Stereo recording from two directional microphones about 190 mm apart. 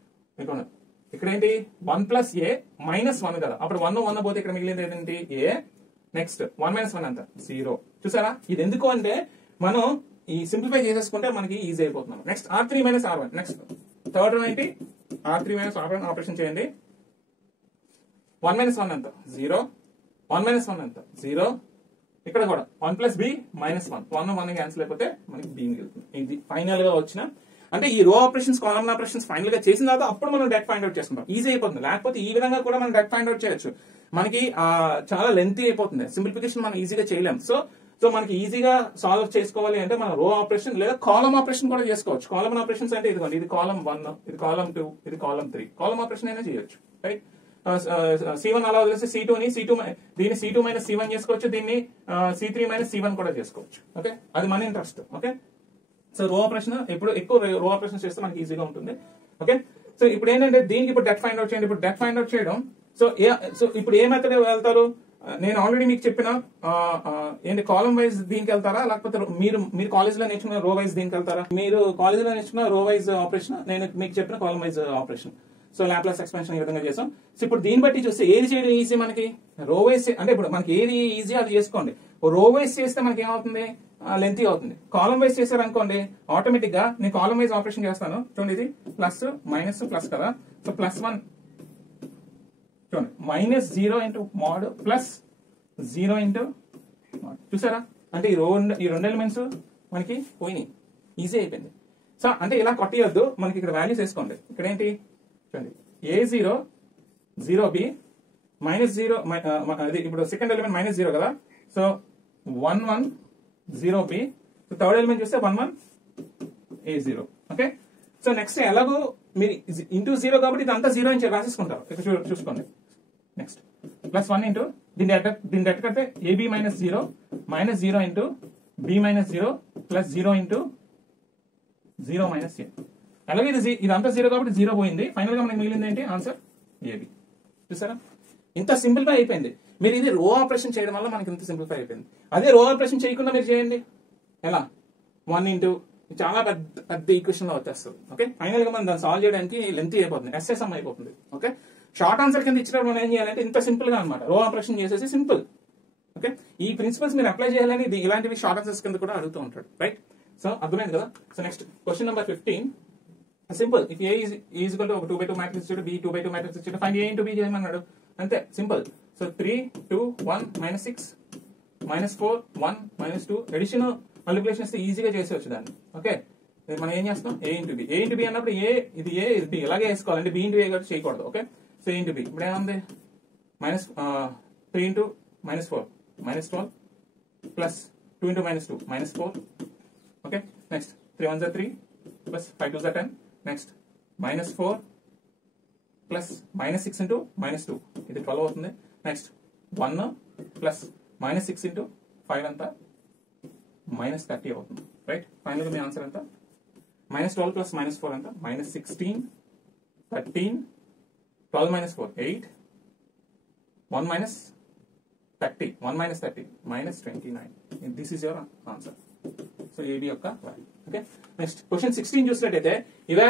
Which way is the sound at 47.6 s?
20° left (ahead or behind).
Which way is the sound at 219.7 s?
20° left (ahead or behind).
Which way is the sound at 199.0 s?
15° left (ahead or behind).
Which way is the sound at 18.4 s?
15° left (ahead or behind).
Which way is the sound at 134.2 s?
Centre (ahead or behind).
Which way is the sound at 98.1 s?
20° left (ahead or behind).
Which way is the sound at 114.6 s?
15° left (ahead or behind).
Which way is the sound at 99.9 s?
15° left (ahead or behind).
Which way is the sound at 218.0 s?
15° left (ahead or behind).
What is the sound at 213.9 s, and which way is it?
Speech, 10° left (ahead or behind).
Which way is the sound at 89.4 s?
15° left (ahead or behind).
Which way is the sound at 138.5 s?
20° left (ahead or behind).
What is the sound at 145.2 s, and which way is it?
Speech, 20° left (ahead or behind).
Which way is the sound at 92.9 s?
10° left (ahead or behind).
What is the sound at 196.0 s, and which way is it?
Speech, 10° left (ahead or behind).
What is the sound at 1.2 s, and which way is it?
Speech, 10° left (ahead or behind).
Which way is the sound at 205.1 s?
10° left (ahead or behind).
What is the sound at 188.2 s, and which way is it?
Speech, 15° left (ahead or behind).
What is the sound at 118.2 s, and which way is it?
Speech, 15° left (ahead or behind).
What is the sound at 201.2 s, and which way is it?
Speech, 10° left (ahead or behind).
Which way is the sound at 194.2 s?
15° left (ahead or behind).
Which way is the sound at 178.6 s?
15° left (ahead or behind).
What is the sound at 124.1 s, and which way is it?
Speech, 10° left (ahead or behind).